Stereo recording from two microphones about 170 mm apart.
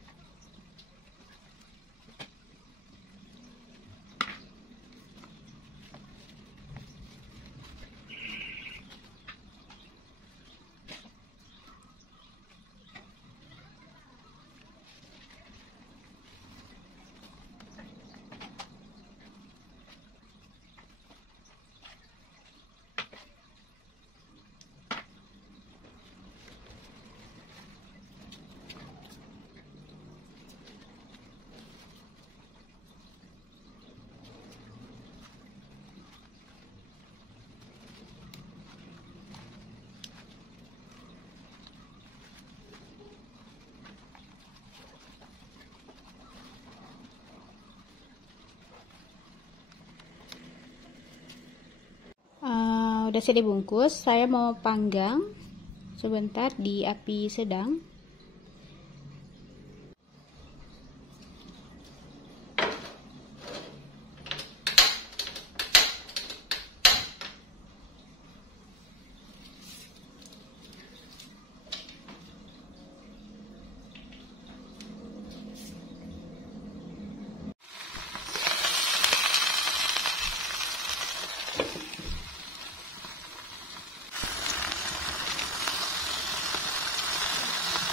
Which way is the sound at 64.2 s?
Centre (ahead or behind).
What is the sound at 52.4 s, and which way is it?
Speech, 30° left (ahead or behind).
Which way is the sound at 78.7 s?
Centre (ahead or behind).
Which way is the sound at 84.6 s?
Centre (ahead or behind).